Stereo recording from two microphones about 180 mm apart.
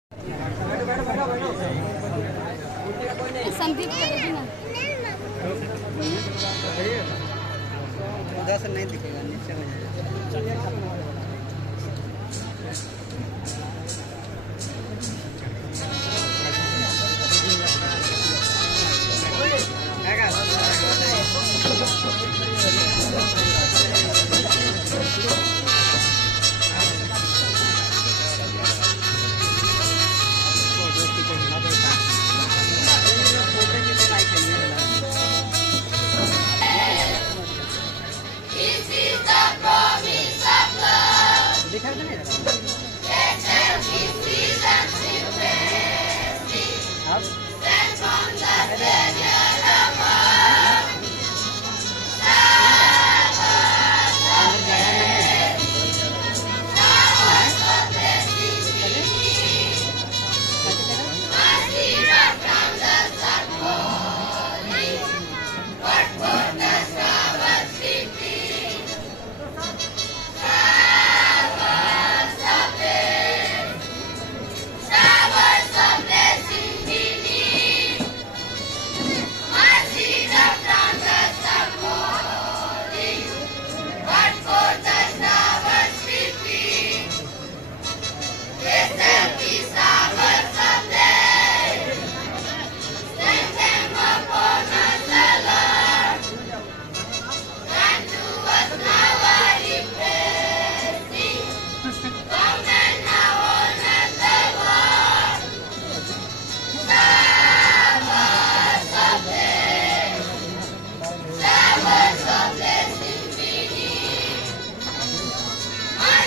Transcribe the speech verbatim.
संदीप उधर से नहीं दिखेगा, नीचे हो जाएगा।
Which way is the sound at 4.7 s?
60° left (ahead or behind).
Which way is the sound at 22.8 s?
60° left (ahead or behind).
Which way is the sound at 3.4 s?
25° left (ahead or behind).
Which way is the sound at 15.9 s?
65° left (ahead or behind).